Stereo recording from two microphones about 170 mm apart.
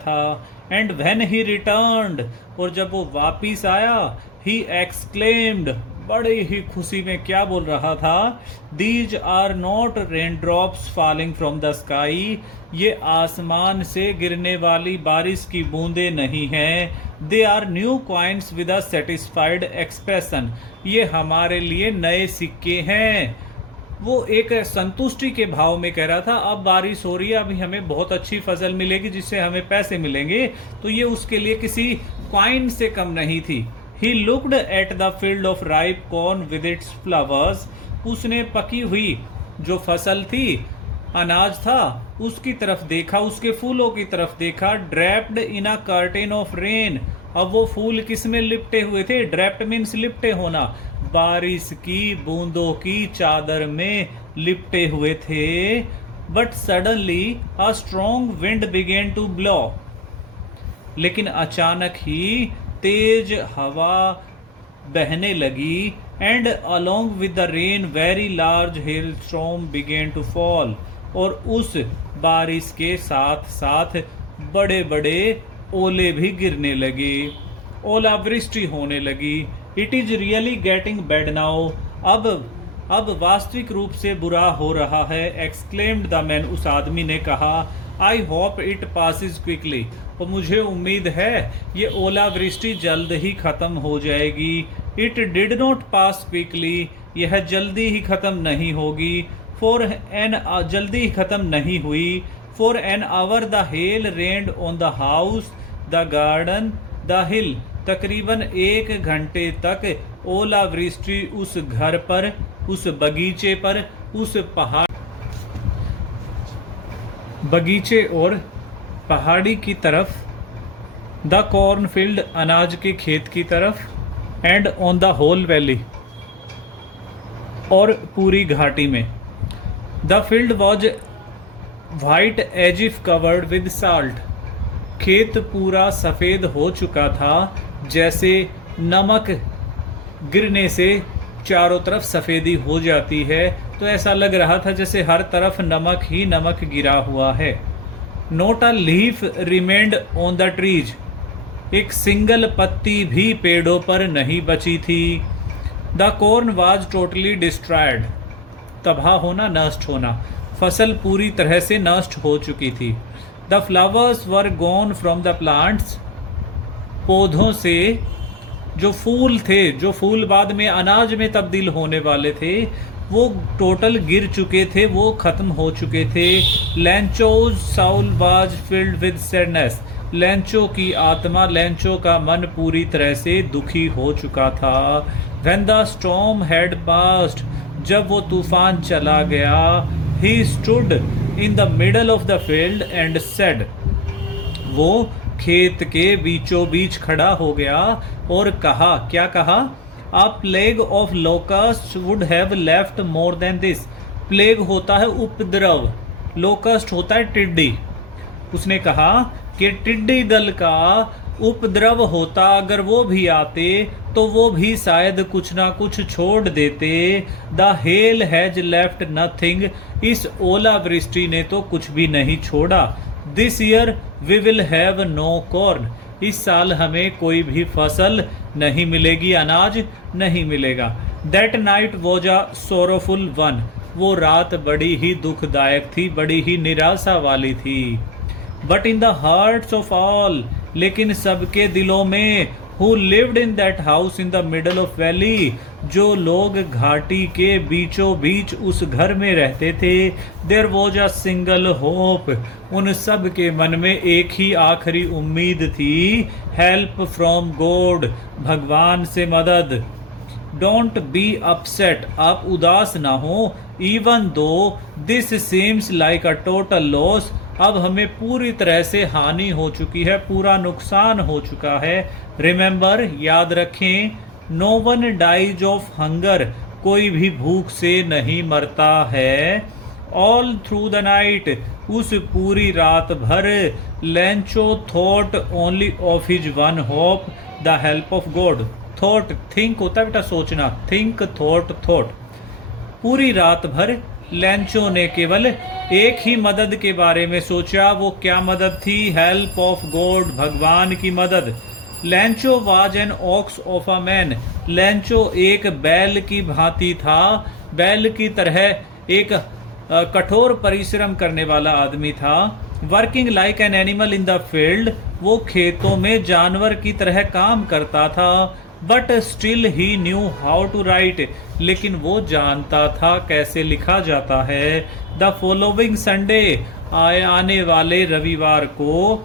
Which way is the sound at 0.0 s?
55° left (ahead or behind).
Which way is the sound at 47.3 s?
65° left (ahead or behind).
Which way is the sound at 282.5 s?
65° left (ahead or behind).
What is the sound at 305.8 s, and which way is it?
Speech, 65° left (ahead or behind).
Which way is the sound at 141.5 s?
75° left (ahead or behind).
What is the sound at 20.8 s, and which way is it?
Speech, 65° left (ahead or behind).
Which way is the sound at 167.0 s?
80° left.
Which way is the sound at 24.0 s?
65° left (ahead or behind).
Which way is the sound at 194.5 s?
70° left (ahead or behind).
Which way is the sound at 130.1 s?
70° left (ahead or behind).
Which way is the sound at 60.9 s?
60° left (ahead or behind).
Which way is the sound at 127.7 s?
60° left (ahead or behind).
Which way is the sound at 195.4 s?
70° left (ahead or behind).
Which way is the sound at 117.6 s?
75° left (ahead or behind).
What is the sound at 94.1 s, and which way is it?
A man's voice, 55° left (ahead or behind).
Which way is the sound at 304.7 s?
65° left (ahead or behind).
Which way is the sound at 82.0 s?
55° left (ahead or behind).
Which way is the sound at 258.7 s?
65° left (ahead or behind).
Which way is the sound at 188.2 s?
75° left (ahead or behind).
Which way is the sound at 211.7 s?
70° left (ahead or behind).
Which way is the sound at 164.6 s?
70° left (ahead or behind).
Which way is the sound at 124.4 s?
60° left (ahead or behind).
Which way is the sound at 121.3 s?
65° left (ahead or behind).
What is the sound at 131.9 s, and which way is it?
Speech, 65° left (ahead or behind).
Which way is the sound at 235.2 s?
70° left (ahead or behind).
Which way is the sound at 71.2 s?
55° left (ahead or behind).